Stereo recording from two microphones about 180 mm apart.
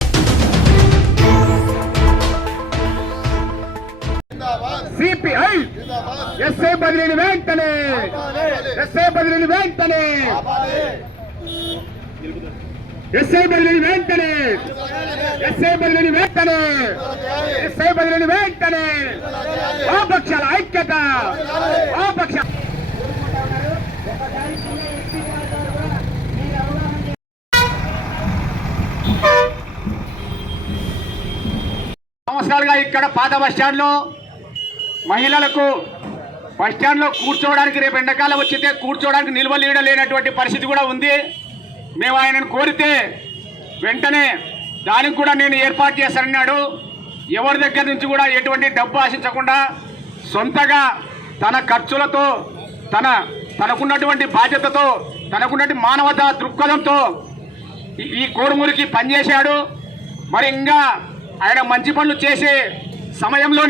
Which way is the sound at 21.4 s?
Centre (ahead or behind).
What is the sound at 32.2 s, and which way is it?
A man's voice, 5° left (ahead or behind).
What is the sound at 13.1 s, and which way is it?
A man's voice, 60° right (ahead or behind).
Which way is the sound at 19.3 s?
Centre (ahead or behind).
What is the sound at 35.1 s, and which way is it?
A man's voice, 5° left (ahead or behind).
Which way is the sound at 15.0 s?
45° right (ahead or behind).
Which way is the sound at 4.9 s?
10° right (ahead or behind).